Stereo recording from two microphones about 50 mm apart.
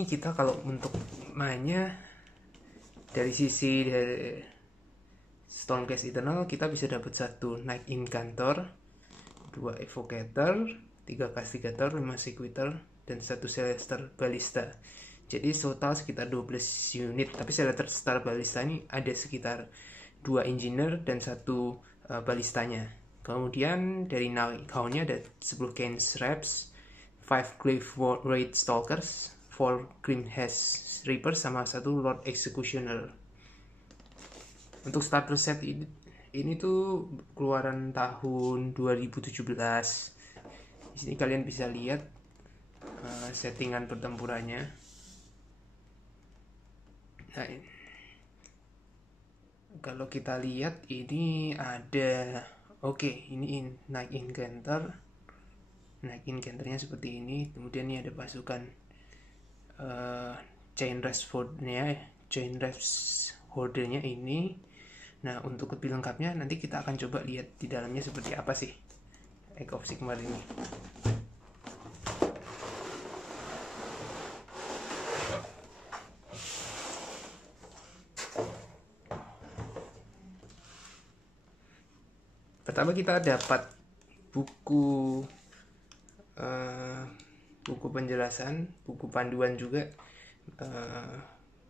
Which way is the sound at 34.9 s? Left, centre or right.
Left.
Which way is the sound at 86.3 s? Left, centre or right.
Left.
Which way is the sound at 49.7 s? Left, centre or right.
Left.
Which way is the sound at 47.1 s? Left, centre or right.
Left.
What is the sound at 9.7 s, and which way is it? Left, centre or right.
Speech, left.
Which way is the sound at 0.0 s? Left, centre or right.
Left.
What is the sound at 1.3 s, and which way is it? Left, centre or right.
Speech, left.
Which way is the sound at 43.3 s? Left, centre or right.
Left.